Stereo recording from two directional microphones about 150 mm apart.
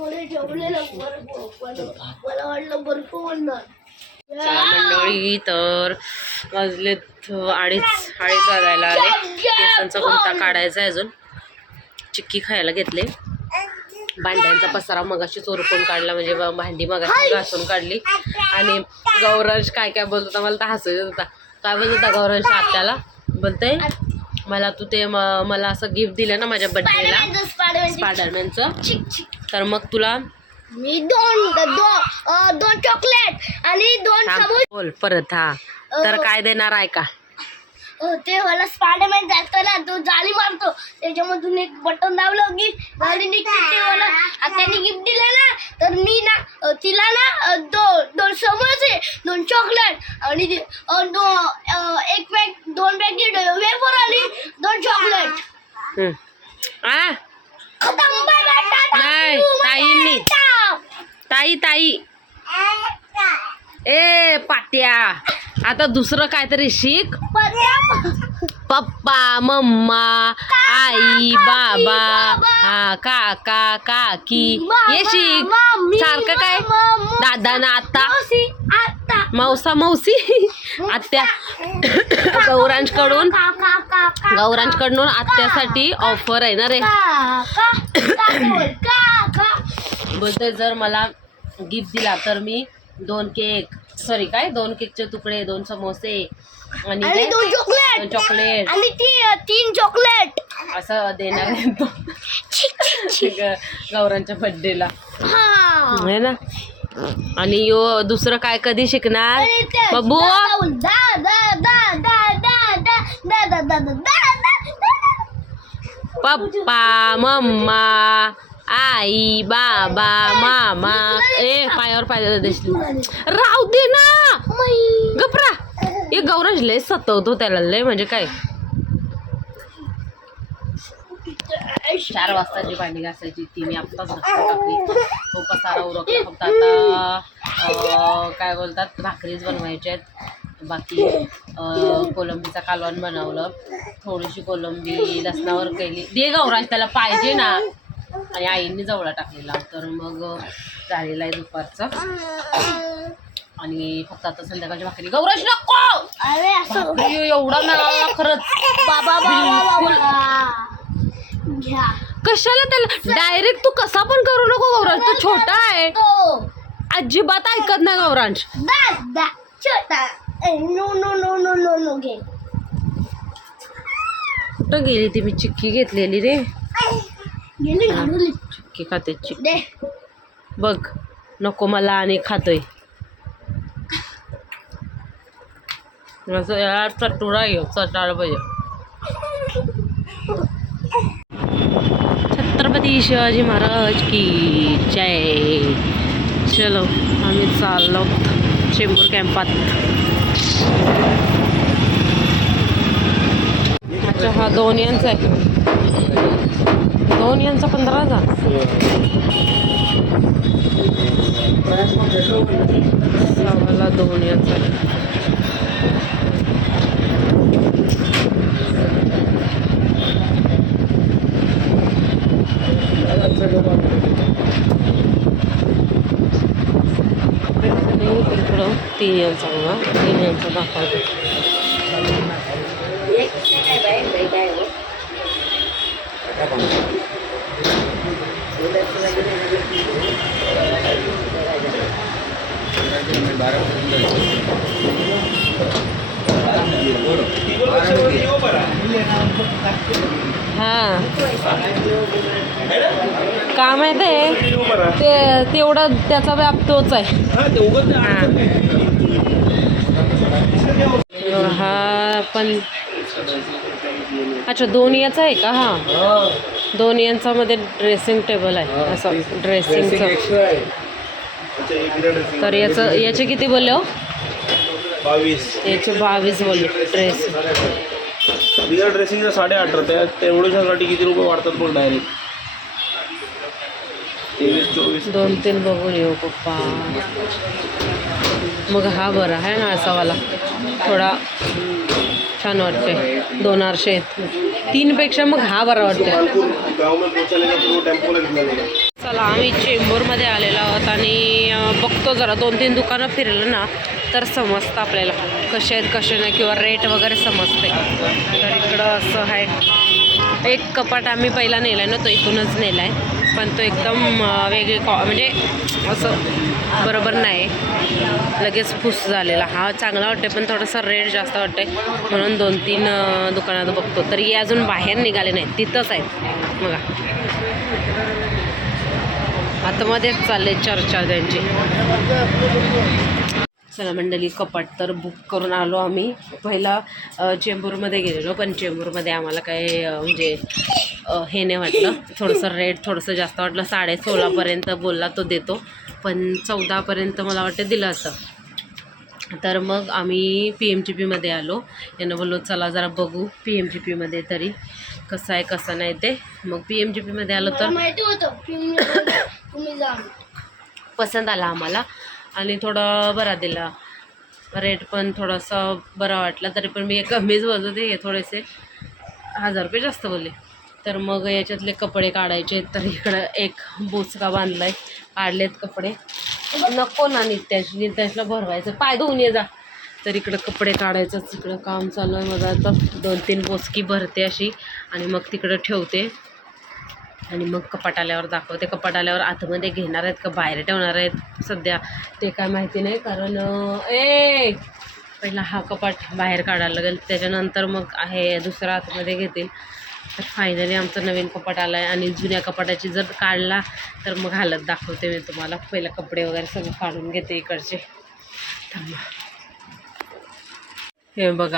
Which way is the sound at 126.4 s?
25° left (ahead or behind).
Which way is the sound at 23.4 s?
5° right (ahead or behind).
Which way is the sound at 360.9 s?
5° left (ahead or behind).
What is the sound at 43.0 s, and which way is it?
A woman's voice, 20° left (ahead or behind).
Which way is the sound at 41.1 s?
5° right (ahead or behind).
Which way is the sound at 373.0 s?
10° right (ahead or behind).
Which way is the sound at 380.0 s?
Centre (ahead or behind).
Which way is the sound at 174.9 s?
10° right (ahead or behind).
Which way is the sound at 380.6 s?
20° left (ahead or behind).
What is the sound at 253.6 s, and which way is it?
Speech, 10° right (ahead or behind).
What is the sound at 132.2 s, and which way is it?
Speech, 5° left (ahead or behind).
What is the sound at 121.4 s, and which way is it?
A woman's voice, 30° left (ahead or behind).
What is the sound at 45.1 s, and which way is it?
A child's voice, 45° left (ahead or behind).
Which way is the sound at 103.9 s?
10° left (ahead or behind).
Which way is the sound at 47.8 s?
5° left (ahead or behind).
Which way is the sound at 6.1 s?
10° left (ahead or behind).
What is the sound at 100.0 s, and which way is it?
Speech, 10° left (ahead or behind).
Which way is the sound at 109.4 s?
25° left (ahead or behind).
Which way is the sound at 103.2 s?
15° right (ahead or behind).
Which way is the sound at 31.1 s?
55° left (ahead or behind).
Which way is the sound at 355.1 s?
Centre (ahead or behind).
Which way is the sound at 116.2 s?
5° left (ahead or behind).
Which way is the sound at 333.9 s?
10° left (ahead or behind).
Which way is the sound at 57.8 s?
15° left (ahead or behind).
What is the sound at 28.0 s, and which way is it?
A woman's voice, 25° right (ahead or behind).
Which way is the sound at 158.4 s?
50° left (ahead or behind).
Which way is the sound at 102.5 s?
5° right (ahead or behind).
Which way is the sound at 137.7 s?
15° left (ahead or behind).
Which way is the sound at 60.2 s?
5° left (ahead or behind).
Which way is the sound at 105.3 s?
90° left.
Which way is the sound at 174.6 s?
25° right (ahead or behind).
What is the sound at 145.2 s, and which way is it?
A woman's voice, 5° left (ahead or behind).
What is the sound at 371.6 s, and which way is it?
Speech, 40° left (ahead or behind).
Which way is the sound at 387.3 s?
10° left (ahead or behind).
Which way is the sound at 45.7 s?
55° left (ahead or behind).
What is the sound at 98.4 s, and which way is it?
Speech, 10° left (ahead or behind).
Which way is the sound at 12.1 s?
5° left (ahead or behind).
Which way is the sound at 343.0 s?
Centre (ahead or behind).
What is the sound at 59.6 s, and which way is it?
Speech, centre (ahead or behind).